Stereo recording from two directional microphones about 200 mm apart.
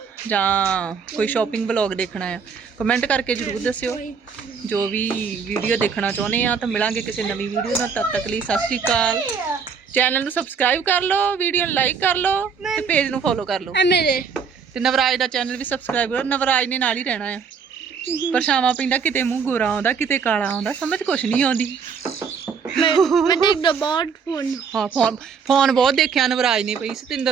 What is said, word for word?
ਜਾਂ ਕੋਈ shopping vlog ਦੇਖਣਾ ਆ, ਕਮੈਂਟ ਕਰਕੇ ਜ਼ਰੂਰ ਦੱਸਿਓ। ਜੋ ਵੀ ਵੀਡੀਓ ਦੇਖਣਾ ਚਾਹੁੰਦੇ ਆ ਤਾਂ ਮਿਲਾਂਗੇ ਕਿਸੇ ਨਵੀਂ ਵੀਡੀਓ ਨਾਲ। ਤਦ ਤੱਕ ਲਈ ਸਤਿ ਸ਼੍ਰੀ ਅਕਾਲ। ਚੈਨਲ ਨੂੰ ਸਬਸਕ੍ਰਾਈਬ ਕਰ ਲਓ, ਵੀਡੀਓ ਨੂੰ ਲਾਈਕ ਕਰ ਲਓ ਤੇ ਪੇਜ ਨੂੰ ਫੋਲੋ ਕਰ ਲਓ। ਤੇ ਨਵਰਾਜ ਦਾ ਚੈਨਲ ਵੀ ਸਬਸਕ੍ਰਾਈਬ ਕਰੋ। ਨਵਰਾਜ ਨੇ ਨਾਲ ਹੀ ਰਹਿਣਾ ਆ। ਪਰਛਾਵਾਂ ਪੈਂਦਾ, ਕਿਤੇ ਮੂੰਹ ਗੋਰਾ ਆਉਂਦਾ, ਕਿਤੇ ਕਾਲਾ ਆਉਂਦਾ, ਸਮਝ ਕੁਛ ਨਹੀਂ ਆਉਂਦੀ। ਮੈਂ ਬਹੁਤ ਫੋਨ ਹਾਂ ਫੋਨ ਫੋਨ ਬਹੁਤ ਦੇਖਿਆ ਨਵਰਾਜ ਨੇ। ਪਈ ਸਤਿੰਦਰ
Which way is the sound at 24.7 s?
5° left (ahead or behind).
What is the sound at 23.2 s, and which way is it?
Speech, 20° left (ahead or behind).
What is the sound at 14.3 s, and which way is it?
Speech, 5° right (ahead or behind).